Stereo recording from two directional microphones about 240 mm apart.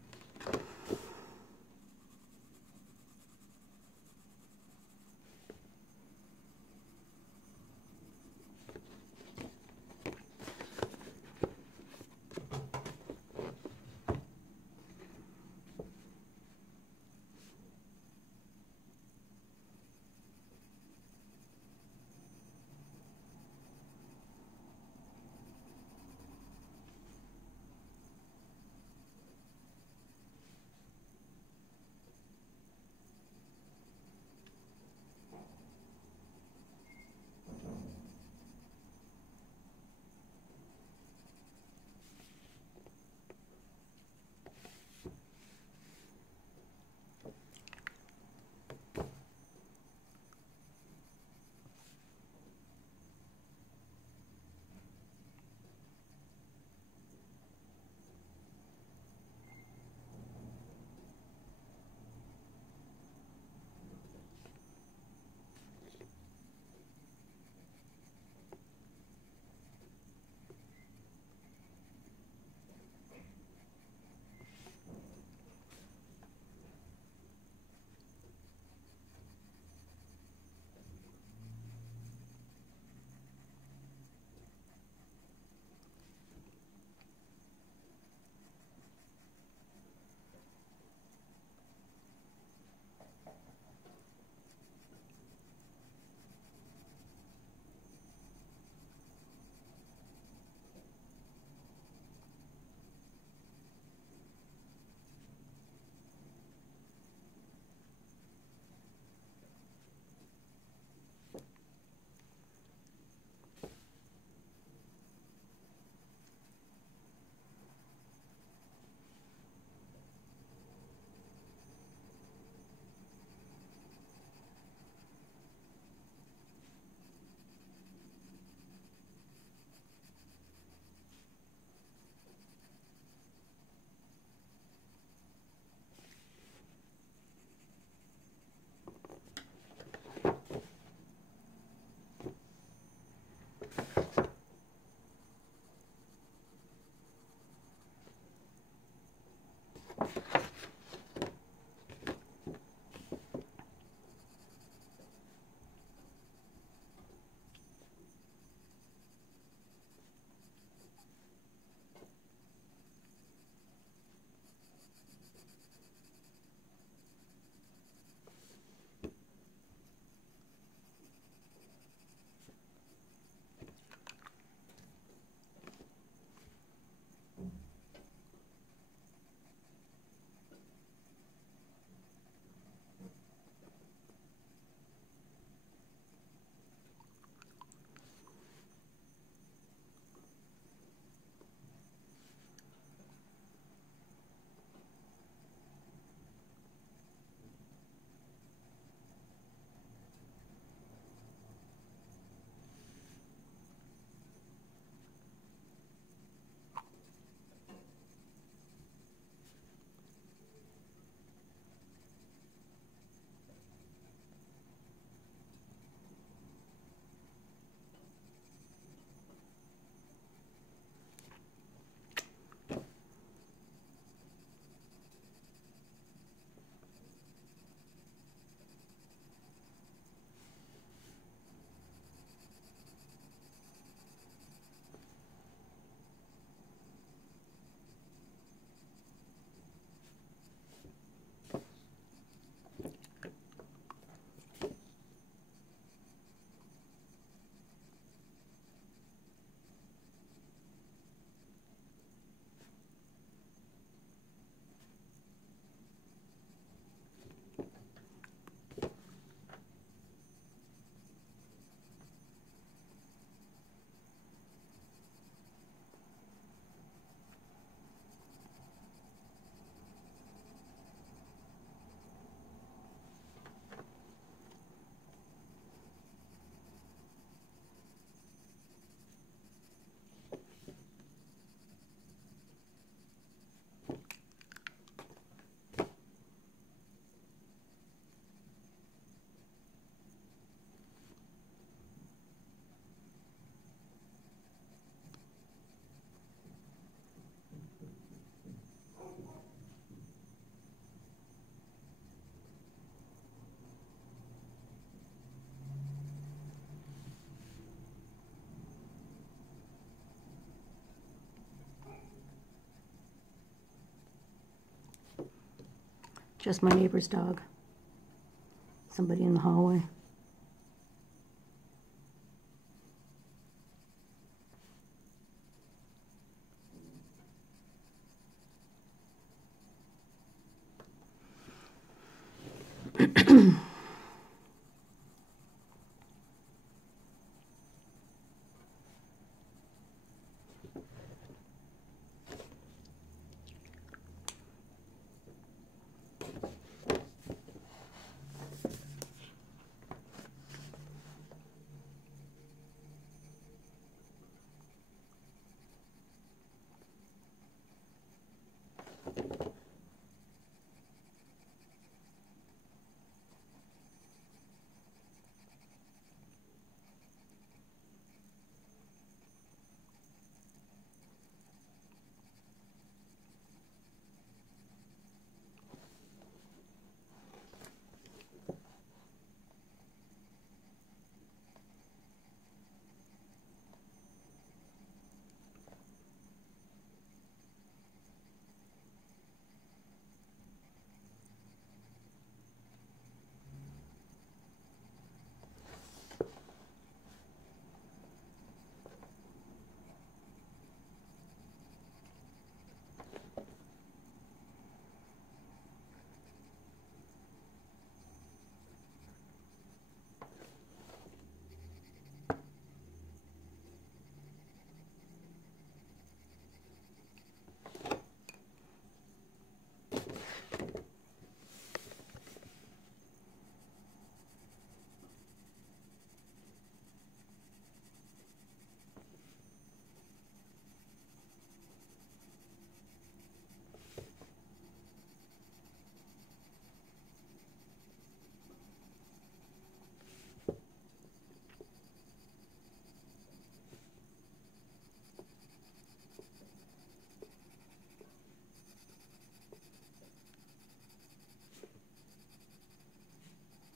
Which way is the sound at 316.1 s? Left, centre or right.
Centre.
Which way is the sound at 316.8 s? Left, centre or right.
Centre.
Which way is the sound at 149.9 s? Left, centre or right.
Centre.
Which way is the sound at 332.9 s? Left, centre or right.
Centre.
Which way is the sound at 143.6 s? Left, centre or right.
Centre.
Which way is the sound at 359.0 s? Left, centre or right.
Centre.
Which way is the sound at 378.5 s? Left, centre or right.
Centre.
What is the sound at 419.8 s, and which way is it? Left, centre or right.
Door, centre.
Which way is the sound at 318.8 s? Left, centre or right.
Centre.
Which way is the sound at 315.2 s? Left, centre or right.
Centre.